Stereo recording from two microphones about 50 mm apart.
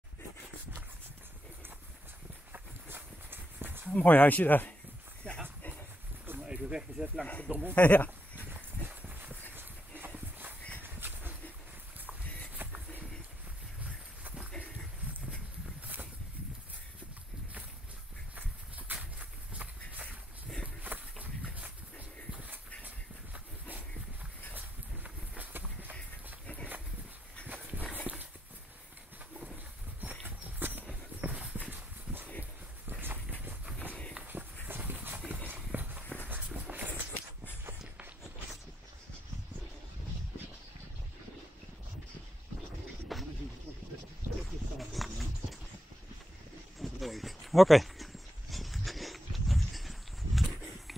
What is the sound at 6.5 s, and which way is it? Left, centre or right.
Speech, centre.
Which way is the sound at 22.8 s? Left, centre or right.
Right.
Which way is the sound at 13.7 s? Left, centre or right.
Right.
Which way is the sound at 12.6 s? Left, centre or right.
Right.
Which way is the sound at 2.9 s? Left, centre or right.
Right.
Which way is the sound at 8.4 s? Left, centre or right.
Right.